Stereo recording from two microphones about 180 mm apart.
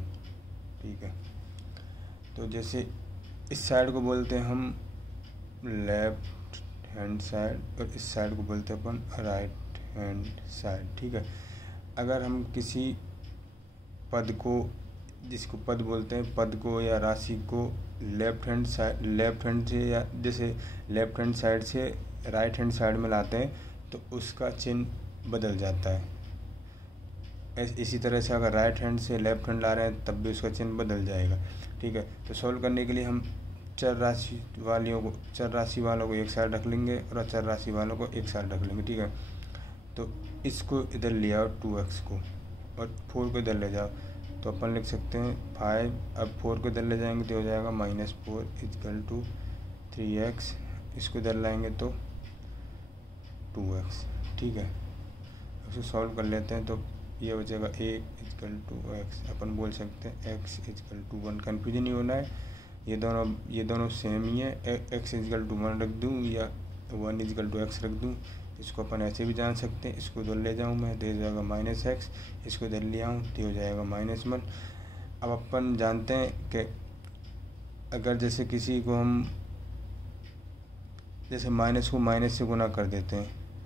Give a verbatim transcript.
ठीक है। तो जैसे इस साइड को बोलते हैं हम लेफ्ट हैंड साइड और इस साइड को बोलते हैं अपन राइट हैंड साइड। ठीक है। अगर हम किसी पद को, जिसको पद बोलते हैं, पद को या राशि को left hand side left hand से या जैसे लेफ्ट हैंड साइड से राइट हैंड साइड में लाते हैं तो उसका चिन्ह बदल जाता है। इसी तरह से अगर राइट हैंड से लेफ्ट हैंड ला रहे हैं तब भी उसका चिन्ह बदल जाएगा। ठीक है। तो सॉल्व करने के लिए हम चर राशि वालियों को चर राशि वालों को एक साइड रख लेंगे और अचर राशि वालों को एक साइड रख लेंगे। ठीक है। तो इसको इधर ले आओ टू एक्स को और फोर को इधर ले जाओ तो अपन लिख सकते हैं फाइव। अब फोर को इधर ले जाएंगे तो हो जाएगा minus four equal to three x. इसको इधर लाएंगे तो टू एक्स। ठीक है। इसको सॉल्व कर लेते हैं तो ये हो जाएगा एक इक्वल टू एक्स। अपन बोल सकते हैं x equal to one. Confusion नहीं होना है, ये दोनों ये दोनों सेम ही है। एक्स इक्वल टू वन रख दूँ या वन इक्वल टू एक्स रख दूँ, इसको अपन ऐसे भी जान सकते हैं। इसको इधर ले जाऊँ मैं तो हो जाएगा माइनस एक्स। इसको इधर ले आऊँ तो हो जाएगा माइनस वन। अब अपन जानते हैं कि अगर जैसे किसी को हम जैसे माइनस को माइनस से गुना कर देते हैं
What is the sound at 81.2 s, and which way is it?
Speech, 15° right (ahead or behind).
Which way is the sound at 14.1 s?
15° right (ahead or behind).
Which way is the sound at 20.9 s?
15° right (ahead or behind).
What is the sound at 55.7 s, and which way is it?
A man's voice, 15° right (ahead or behind).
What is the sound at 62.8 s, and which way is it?
Speech, 15° right (ahead or behind).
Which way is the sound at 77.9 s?
20° right (ahead or behind).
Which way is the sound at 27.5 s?
15° right (ahead or behind).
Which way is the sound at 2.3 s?
20° right (ahead or behind).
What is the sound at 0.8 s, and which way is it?
Speech, 15° right (ahead or behind).